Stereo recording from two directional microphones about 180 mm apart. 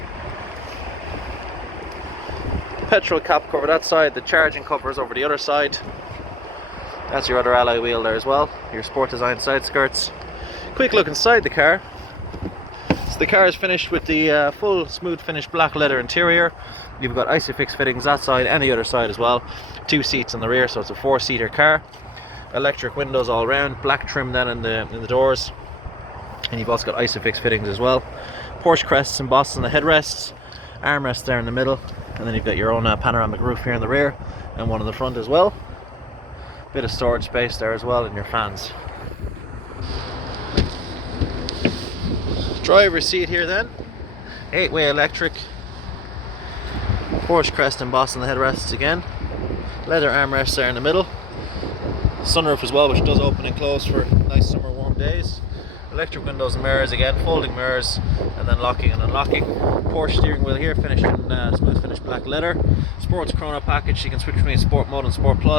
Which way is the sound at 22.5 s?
15° right (ahead or behind).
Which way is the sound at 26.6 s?
10° left (ahead or behind).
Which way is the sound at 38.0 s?
20° right (ahead or behind).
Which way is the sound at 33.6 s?
10° right (ahead or behind).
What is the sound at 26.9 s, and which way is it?
Speech, 15° right (ahead or behind).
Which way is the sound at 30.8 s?
15° right (ahead or behind).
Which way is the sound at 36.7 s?
5° right (ahead or behind).